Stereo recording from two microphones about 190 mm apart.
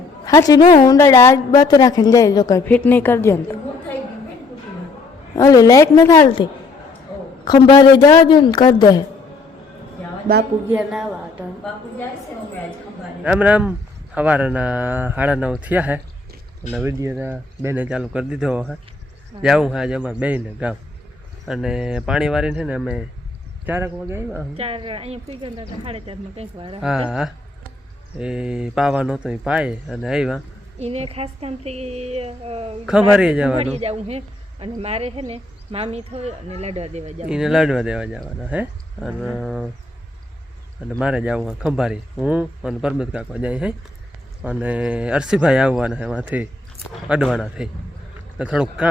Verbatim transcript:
હાચી નો ઊંડાડે આજ બત રાખીને જાય જો કઈ ફિટ નહીં કરી દે ને ઓલી લાઈટ નથી હાલતી ખંભારે જવા દો ને કરી દે બાપુ ગયા નાવા રામ રામ સવારના સાડા નવ થયા હે અને વિડીયો બેને ચાલુ કરી દીધો હે જાવું હા આજે અમારે બેને ગામ અને પાણી વારીને છે ને અમે ચારક વાગે આવ્યા હા એ પાવાનો તો પાય અને આવ્યા એને ખાસ કામથી ખંભારી જવાનું જવું હે અને મારે છે ને મામી થયો અને લાડવા દેવા જવાનું એને લાડવા દેવા જવાના હે અને અને મારે જવું ખંભારી હું અને પરબત કાકો જાય હે અને અરસીભાઈ આવવાના હે એમાંથી અડવાના થઈ થોડુંક કામ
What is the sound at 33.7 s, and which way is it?
Speech, 30° right (ahead or behind).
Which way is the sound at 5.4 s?
20° left (ahead or behind).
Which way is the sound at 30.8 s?
35° right (ahead or behind).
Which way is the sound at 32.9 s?
5° right (ahead or behind).